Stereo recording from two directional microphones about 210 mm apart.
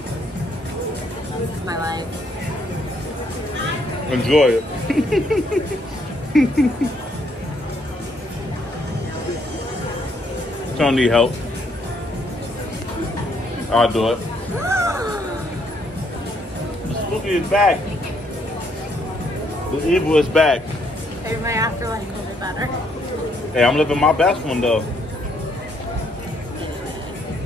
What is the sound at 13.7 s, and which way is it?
Speech, centre (ahead or behind).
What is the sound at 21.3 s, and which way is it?
Speech, 15° right (ahead or behind).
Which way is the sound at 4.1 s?
Centre (ahead or behind).